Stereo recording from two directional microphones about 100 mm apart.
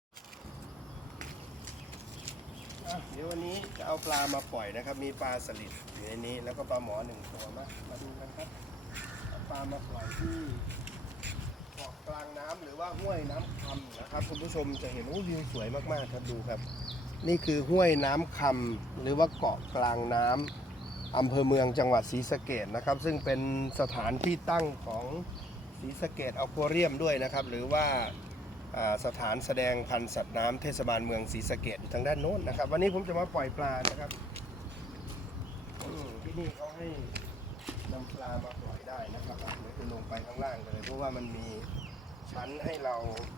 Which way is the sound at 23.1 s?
5° left (ahead or behind).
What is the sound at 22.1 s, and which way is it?
Speech, 25° left (ahead or behind).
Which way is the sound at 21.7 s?
40° left (ahead or behind).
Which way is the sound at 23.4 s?
20° left (ahead or behind).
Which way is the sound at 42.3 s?
Centre (ahead or behind).